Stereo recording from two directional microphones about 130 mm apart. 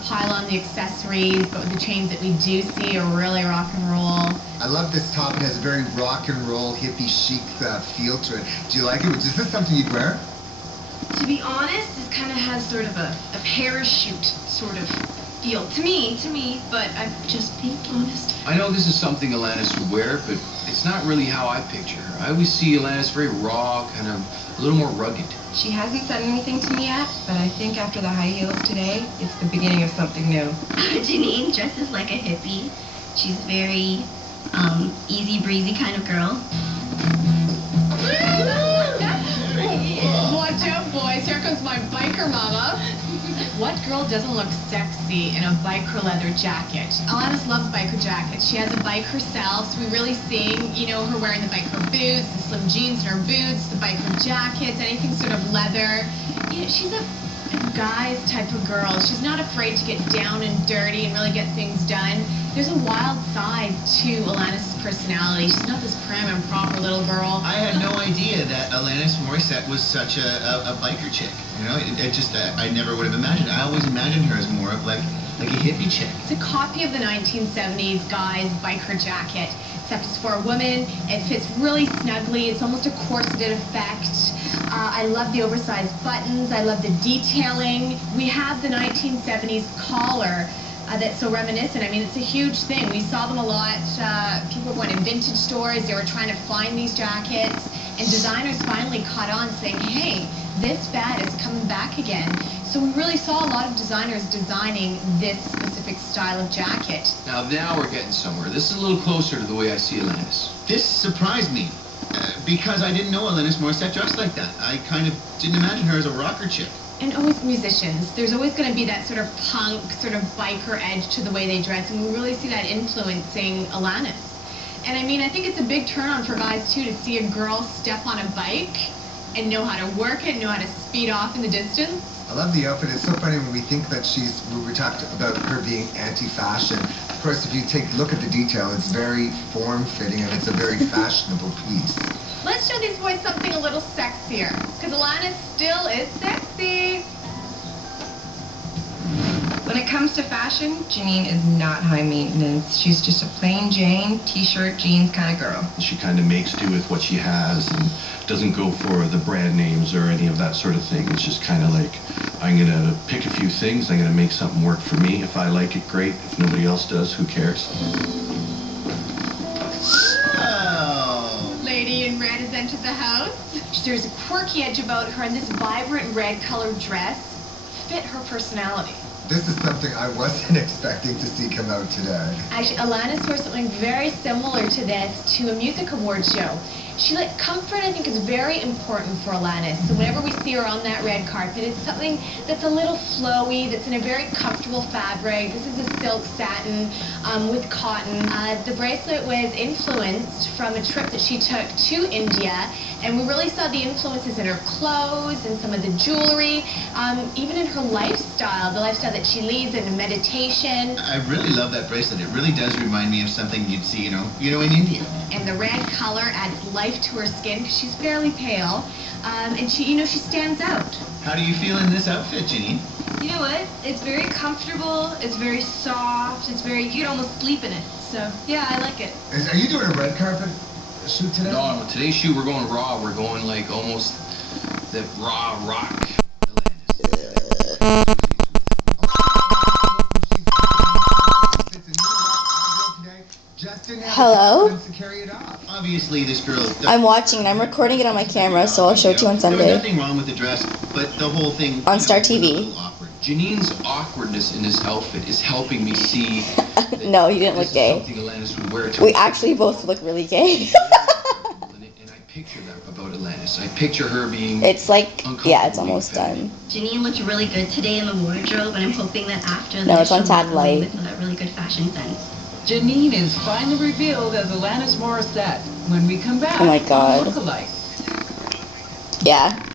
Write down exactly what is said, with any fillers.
pile on the accessories, but the chains that we do see are really rock and roll. I love this top. It has a very rock and roll, hippie chic uh, feel to it. Do you like it? Is this something you'd wear? To be honest, it kind of has sort of a, a parachute sort of feel to me, to me, but I'm just being honest. I know this is something Alanis would wear, but it's not really how I picture her. I always see Alanis very raw, kind of a little more rugged. She hasn't said anything to me yet, but I think after the high heels today, it's the beginning of something new. Janine dresses like a hippie. She's very um, easy breezy kind of girl. Watch out, boys. Here comes my biker mama. What girl doesn't look sexy in a biker leather jacket? Alanis loves biker jackets. She has a bike herself, so we really see, you know, her wearing the biker boots, the slim jeans in her boots, the biker jackets, anything sort of leather. You know, she's a guy's type of girl. She's not afraid to get down and dirty and really get things done. There's a wild side to Alanis' personality. She's not this prim and proper little girl. I had no idea that Alanis Morissette was such a, a, a biker chick. You know, it, it just, I, I never would have imagined. I always imagined her as more of like, like a hippie chick. It's a copy of the nineteen seventies guy's biker jacket, except it's for a woman. It fits really snugly. It's almost a corseted effect. Uh, I love the oversized buttons. I love the detailing. We have the nineteen seventies collar uh, that's so reminiscent. I mean, it's a huge thing. We saw them a lot. Uh, people went in vintage stores. They were trying to find these jackets. And designers finally caught on saying, hey, this fad is coming back again. So we really saw a lot of designers designing this specific style of jacket. Now, now we're getting somewhere. This is a little closer to the way I see Alanis. This surprised me. Uh, because I didn't know Alanis Morissette dressed like that. I kind of didn't imagine her as a rocker chick. And always musicians. There's always going to be that sort of punk, sort of biker edge to the way they dress, and we really see that influencing Alanis. And I mean, I think it's a big turn on for guys too to see a girl step on a bike and know how to work it, know how to speed off in the distance. I love the outfit. It's so funny when we think that she's, we were talking about her being anti-fashion. Of course, if you take a look at the detail, it's very form-fitting and it's a very fashionable piece. Let's show these boys something a little sexier, because Alanis still is sexy. When it comes to fashion, Janine is not high maintenance. She's just a plain Jane, t-shirt, jeans kind of girl. She kind of makes do with what she has and doesn't go for the brand names or any of that sort of thing. It's just kind of like, I'm going to pick a few things, I'm going to make something work for me. If I like it, great. If nobody else does, who cares? Oh. Lady in red has entered the house. There's a quirky edge about her, and this vibrant red colored dress fit her personality. This is something I wasn't expecting to see come out today. Actually, Alanis wore something very similar to this to a music award show. She, like, comfort, I think, is very important for Alanis. So whenever we see her on that red carpet, it's something that's a little flowy, that's in a very comfortable fabric. This is a silk satin um, with cotton. Uh, the bracelet was influenced from a trip that she took to India, and we really saw the influences in her clothes and some of the jewelry, um, even in her lifestyle, the lifestyle that she leads in meditation. I really love that bracelet. It really does remind me of something you'd see, you know, you know, in India. And the red color adds life to her skin because she's fairly pale, um, and she, you know, she stands out. How do you feel in this outfit, Janine? You know what? It's very comfortable. It's very soft. It's very, you could almost sleep in it. So yeah, I like it. Is, are you doing a red carpet shoot today? No, today's shoot we're going raw. We're going like almost the raw rock. Hello? Obviously, this girl. I'm watching and I'm recording it on my camera, so I'll show it to you on Sunday. There's nothing wrong with the dress, but the whole thing on Star T V. Janine's awkwardness in this outfit is helping me see. No, you didn't look gay. Would wear to we actually both look really gay. And I picture that about Alanis. I picture her being. It's like, yeah, it's almost done. Janine looked really good today in the wardrobe, and I'm hoping that after. No, it's on Tad Light. With that really good fashion sense. Janine is finally revealed as Alanis Morissette. When we come back, oh my God. Look-alike. Yeah.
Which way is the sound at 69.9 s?
5° left (ahead or behind).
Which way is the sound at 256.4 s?
20° left (ahead or behind).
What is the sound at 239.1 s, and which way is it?
Telephone bell ringing, 25° left (ahead or behind).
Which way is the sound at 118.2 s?
Centre (ahead or behind).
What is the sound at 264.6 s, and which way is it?
Speech, 20° left (ahead or behind).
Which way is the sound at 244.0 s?
20° left (ahead or behind).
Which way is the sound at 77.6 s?
Centre (ahead or behind).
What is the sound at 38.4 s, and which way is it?
Music, centre (ahead or behind).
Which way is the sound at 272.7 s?
Centre (ahead or behind).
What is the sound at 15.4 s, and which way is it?
Speech, centre (ahead or behind).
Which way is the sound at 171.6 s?
Centre (ahead or behind).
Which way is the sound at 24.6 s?
Centre (ahead or behind).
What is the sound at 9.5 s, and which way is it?
A man's voice, 10° right (ahead or behind).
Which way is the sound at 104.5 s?
Centre (ahead or behind).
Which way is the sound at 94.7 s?
Centre (ahead or behind).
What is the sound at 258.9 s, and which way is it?
Speech, 20° left (ahead or behind).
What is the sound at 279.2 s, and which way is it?
Speech, 20° left (ahead or behind).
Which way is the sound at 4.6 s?
5° left (ahead or behind).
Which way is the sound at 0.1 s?
Centre (ahead or behind).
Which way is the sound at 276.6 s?
20° left (ahead or behind).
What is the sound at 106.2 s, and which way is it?
Speech, centre (ahead or behind).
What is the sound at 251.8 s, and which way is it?
A woman's voice, 20° left (ahead or behind).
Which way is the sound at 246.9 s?
20° left (ahead or behind).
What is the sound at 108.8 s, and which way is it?
Speech, centre (ahead or behind).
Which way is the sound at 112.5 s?
Centre (ahead or behind).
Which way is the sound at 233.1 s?
Centre (ahead or behind).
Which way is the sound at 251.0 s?
15° right (ahead or behind).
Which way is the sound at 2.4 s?
Centre (ahead or behind).